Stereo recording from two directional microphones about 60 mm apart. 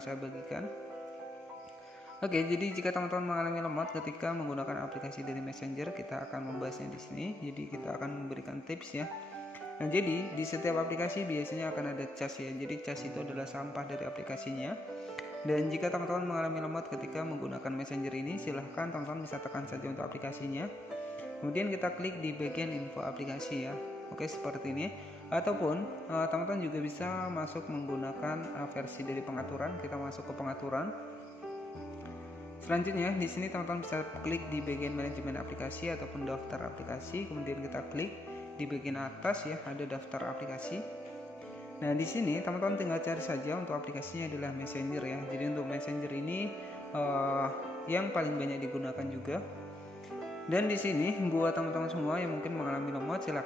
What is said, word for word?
saya bagikan. Oke, jadi jika teman-teman mengalami lemot ketika menggunakan aplikasi dari Messenger, kita akan membahasnya di sini. Jadi kita akan memberikan tips ya. Nah, jadi di setiap aplikasi biasanya akan ada cas ya. Jadi cas itu adalah sampah dari aplikasinya. Dan jika teman-teman mengalami lemot ketika menggunakan Messenger ini, silahkan teman-teman bisa tekan saja untuk aplikasinya. Kemudian kita klik di bagian info aplikasi ya. Oke, seperti ini. Ataupun teman-teman uh, juga bisa masuk menggunakan uh, versi dari pengaturan. Kita masuk ke pengaturan. Selanjutnya di sini teman-teman bisa klik di bagian manajemen aplikasi ataupun daftar aplikasi. Kemudian kita klik di bagian atas ya, ada daftar aplikasi. Nah, di sini teman-teman tinggal cari saja untuk aplikasinya adalah Messenger ya. Jadi untuk Messenger ini uh, yang paling banyak digunakan juga. Dan di sini buat teman-teman semua yang mungkin mengalami lemot, silakan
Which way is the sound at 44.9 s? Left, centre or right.
Centre.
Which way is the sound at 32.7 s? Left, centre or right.
Left.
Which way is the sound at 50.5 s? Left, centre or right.
Left.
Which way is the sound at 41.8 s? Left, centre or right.
Left.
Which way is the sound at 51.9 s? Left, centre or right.
Centre.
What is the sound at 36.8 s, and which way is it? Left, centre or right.
A man's voice, left.